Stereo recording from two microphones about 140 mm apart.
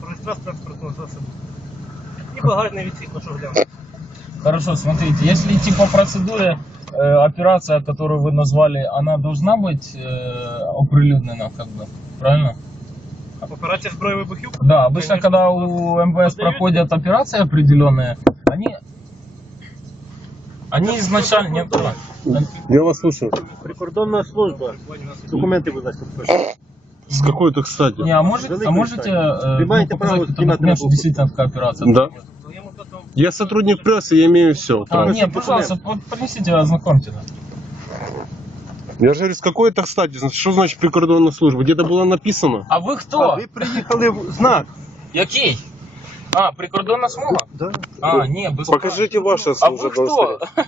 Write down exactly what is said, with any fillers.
Реєстрація транспортного засобу. И багажный відсік нашого глянця. Хорошо, смотрите, если идти по процедуре, э, операция, которую вы назвали, она должна быть э, оприлюднена, как бы, правильно? Операция сброи выбухов? Да, обычно, конечно, когда у эм вэ эс проходят операции определенные, они, они изначально... Нет, я вас слушаю. Прикордонная служба. Документы, будь ласка, покажите. С какой-то, кстати? Не, а, может, а можете э, ну, показать, что действительно такая операция? Да. Я сотрудник прессы, я имею все. А, нет, пожалуйста, принесите, ознакомьте. Я же говорю, с какой-то стати? Что значит прикордонная служба? Где-то было написано? А вы кто? А вы приехали в знак. Який? А, прикордонная смуга? Да. А, не, без... Покажите ваше службу. А вы кто?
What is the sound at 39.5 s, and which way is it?
Speech, 50° right (ahead or behind).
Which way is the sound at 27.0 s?
55° right (ahead or behind).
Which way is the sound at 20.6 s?
15° right (ahead or behind).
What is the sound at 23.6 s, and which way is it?
Speech, 10° right (ahead or behind).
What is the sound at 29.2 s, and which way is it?
Speech, 5° right (ahead or behind).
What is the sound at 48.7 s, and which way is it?
Speech, 15° left (ahead or behind).